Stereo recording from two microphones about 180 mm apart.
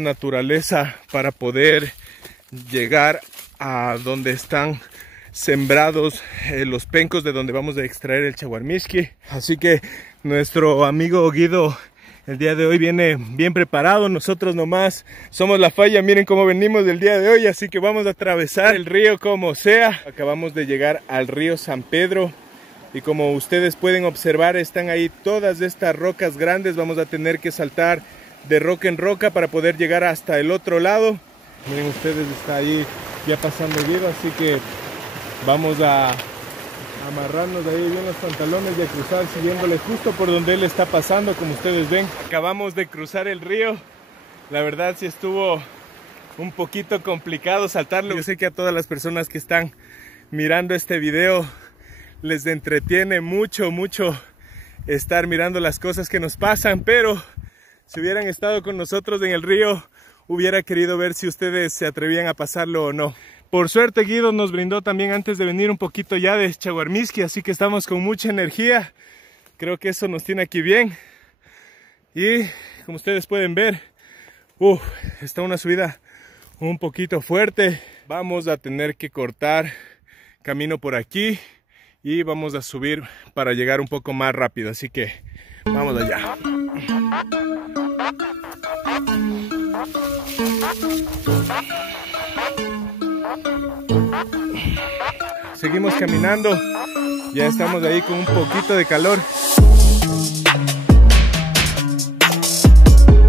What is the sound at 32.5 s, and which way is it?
Speech, 25° right (ahead or behind).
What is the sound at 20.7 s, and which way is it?
Speech, 5° left (ahead or behind).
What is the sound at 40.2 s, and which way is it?
Speech, 30° right (ahead or behind).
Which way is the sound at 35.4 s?
35° right (ahead or behind).